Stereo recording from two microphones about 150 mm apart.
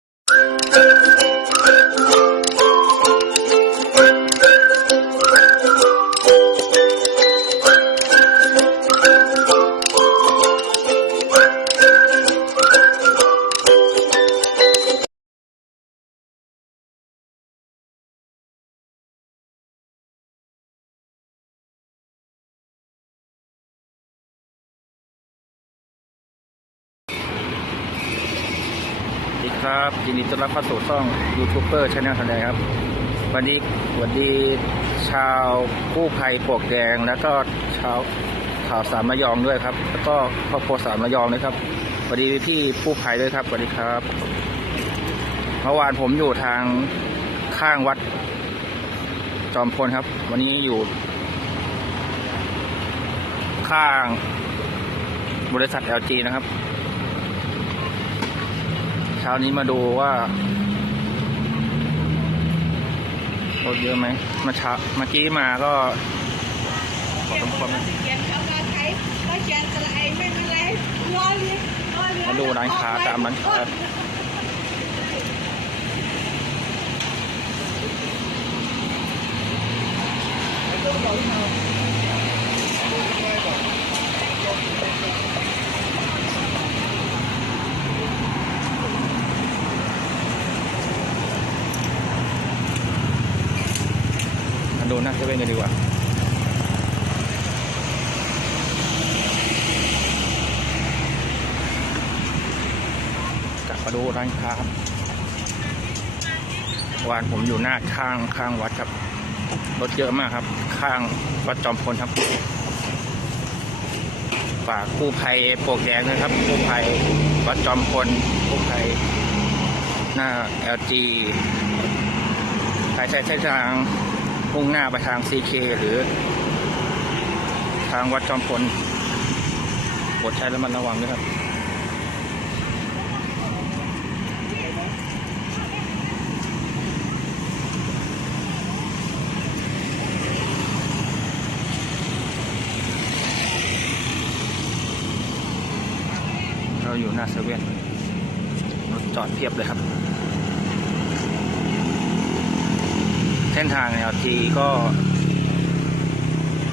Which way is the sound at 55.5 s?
15° right (ahead or behind).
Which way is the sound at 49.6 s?
20° right (ahead or behind).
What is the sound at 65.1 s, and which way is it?
Speech, 15° right (ahead or behind).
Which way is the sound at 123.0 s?
25° right (ahead or behind).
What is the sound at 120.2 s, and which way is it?
Speech, 15° right (ahead or behind).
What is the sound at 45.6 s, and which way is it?
Speech, 20° right (ahead or behind).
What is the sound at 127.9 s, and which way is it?
Speech, 10° right (ahead or behind).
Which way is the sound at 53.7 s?
15° right (ahead or behind).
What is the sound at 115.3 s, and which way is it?
Speech, 20° right (ahead or behind).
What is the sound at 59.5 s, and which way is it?
Speech, 20° right (ahead or behind).